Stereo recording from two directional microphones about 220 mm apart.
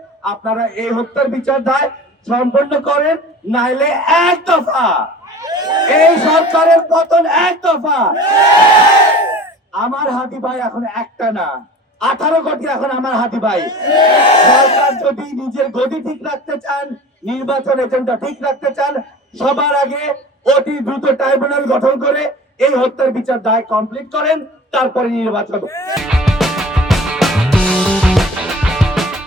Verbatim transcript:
আপনারা এই হত্যার বিচার দায় সম্পন্ন করেন, নাইলে এক দফা এই সরকারের পতন, এক দফা। আমার হাতি ভাই এখন একটা না, আঠারো কোটি এখন আমার হাতি ভাই। সরকার যদি নিজের গদি ঠিক রাখতে চান, নির্বাচন এজেন্ডা ঠিক রাখতে চান, সবার আগে অতি দ্রুত ট্রাইব্যুনাল গঠন করে এই হত্যার বিচার দায় কমপ্লিট করেন, তারপরে নির্বাচন।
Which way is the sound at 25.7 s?
15° left (ahead or behind).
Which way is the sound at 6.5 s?
5° left (ahead or behind).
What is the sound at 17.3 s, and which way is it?
A man's voice, centre (ahead or behind).